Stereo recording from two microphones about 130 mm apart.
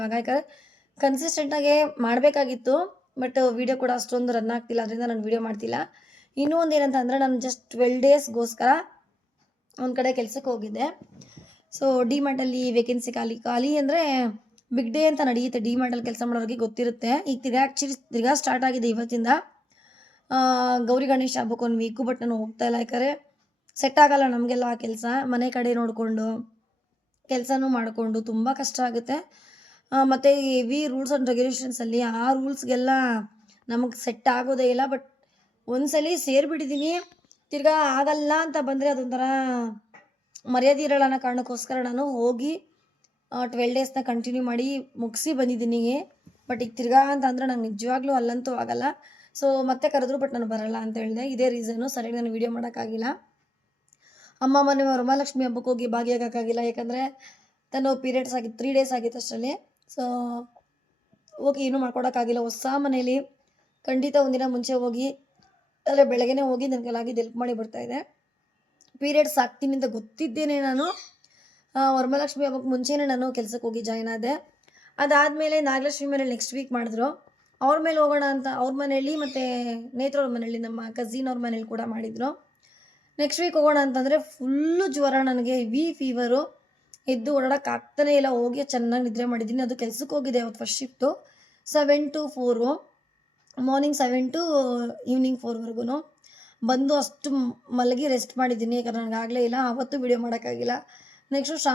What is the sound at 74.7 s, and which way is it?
Speech, 15° right (ahead or behind).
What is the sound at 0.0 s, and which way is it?
A woman's voice, 5° right (ahead or behind).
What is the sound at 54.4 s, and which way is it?
A woman's voice, 15° right (ahead or behind).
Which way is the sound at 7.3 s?
40° right (ahead or behind).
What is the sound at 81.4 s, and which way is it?
A woman's voice, 15° right (ahead or behind).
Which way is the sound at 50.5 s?
5° right (ahead or behind).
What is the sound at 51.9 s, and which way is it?
A woman's voice, 5° right (ahead or behind).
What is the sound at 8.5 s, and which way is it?
Speech, 10° right (ahead or behind).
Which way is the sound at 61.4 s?
5° right (ahead or behind).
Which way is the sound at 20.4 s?
10° right (ahead or behind).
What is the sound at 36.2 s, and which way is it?
Speech, 5° right (ahead or behind).